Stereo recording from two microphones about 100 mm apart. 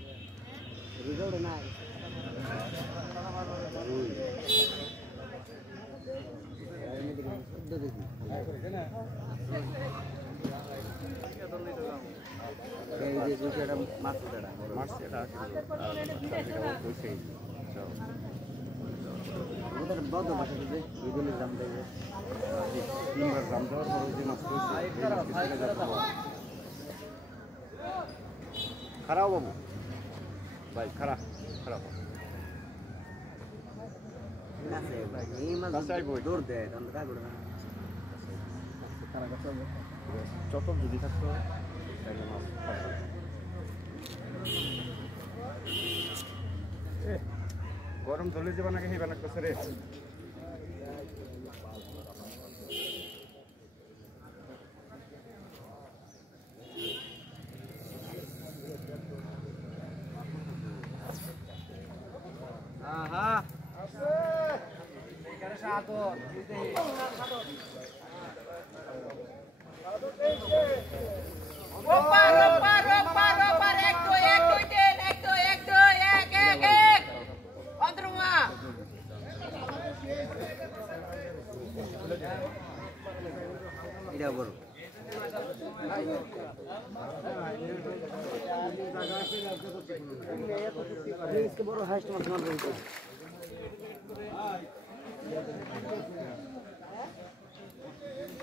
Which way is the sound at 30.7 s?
10° right (ahead or behind).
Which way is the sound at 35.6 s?
20° right (ahead or behind).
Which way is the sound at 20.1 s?
35° right (ahead or behind).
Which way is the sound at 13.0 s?
40° right (ahead or behind).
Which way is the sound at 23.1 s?
30° right (ahead or behind).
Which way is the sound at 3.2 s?
25° right (ahead or behind).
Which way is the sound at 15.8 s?
30° right (ahead or behind).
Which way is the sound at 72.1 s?
30° left (ahead or behind).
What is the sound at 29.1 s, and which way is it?
Speech, 25° right (ahead or behind).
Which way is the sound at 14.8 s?
15° right (ahead or behind).